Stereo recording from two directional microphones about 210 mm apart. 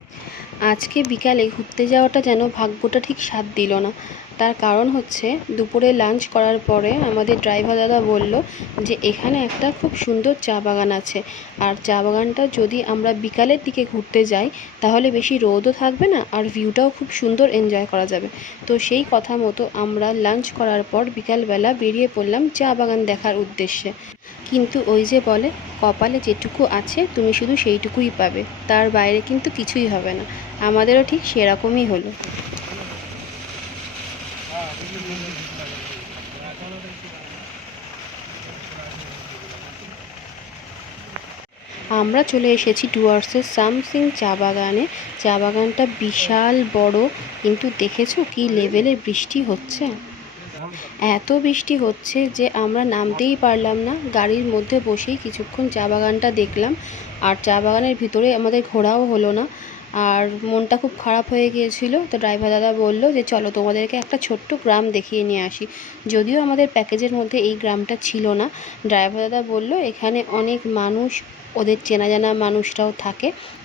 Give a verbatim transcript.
আজকে বিকালে ঘুরতে যাওয়াটা যেন ভাগ্যটা ঠিক সাথ দিল না। তার কারণ হচ্ছে দুপুরে লাঞ্চ করার পরে আমাদের ড্রাইভার দাদা বলল যে এখানে একটা খুব সুন্দর চা বাগান আছে, আর চা বাগানটা যদি আমরা বিকালের দিকে ঘুরতে যাই তাহলে বেশি রোদও থাকবে না আর ভিউটাও খুব সুন্দর এনজয় করা যাবে। তো সেই কথা মতো আমরা লাঞ্চ করার পর বিকালবেলা বেরিয়ে পড়লাম চা বাগান দেখার উদ্দেশ্যে। কিন্তু ওই যে বলে কপালে যেটুকু আছে তুমি শুধু সেইটুকুই পাবে, তার বাইরে কিন্তু কিছুই হবে না। আমাদেরও ঠিক সেরকমই হলো। আমরা চলে এসেছি ডুয়ার্সের সামসিং চা বাগানে। চা বাগানটা বিশাল বড়, কিন্তু দেখেছো কি লেভেলের বৃষ্টি হচ্ছে। এত বৃষ্টি হচ্ছে যে আমরা নামতেই পারলাম না। গাড়ির মধ্যে বসেই কিছুক্ষণ চা বাগানটা দেখলাম, আর চা বাগানের ভিতরে আমাদের ঘোরাও হলো না, আর মনটা খুব খারাপ হয়ে গিয়েছিল। তো ড্রাইভার দাদা বলল যে চলো তোমাদেরকে একটা ছোট্ট গ্রাম দেখিয়ে নিয়ে আসি। যদিও আমাদের প্যাকেজের মধ্যে এই গ্রামটা ছিল না, ড্রাইভার দাদা বলল এখানে অনেক মানুষ, ওদের চেনা জানা মানুষরাও থাকে,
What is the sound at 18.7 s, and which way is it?
Speech, 35° left (ahead or behind).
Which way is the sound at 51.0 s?
40° left (ahead or behind).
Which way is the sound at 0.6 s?
45° left (ahead or behind).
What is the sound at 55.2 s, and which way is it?
Speech, 35° left (ahead or behind).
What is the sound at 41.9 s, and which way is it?
Speech, 35° left (ahead or behind).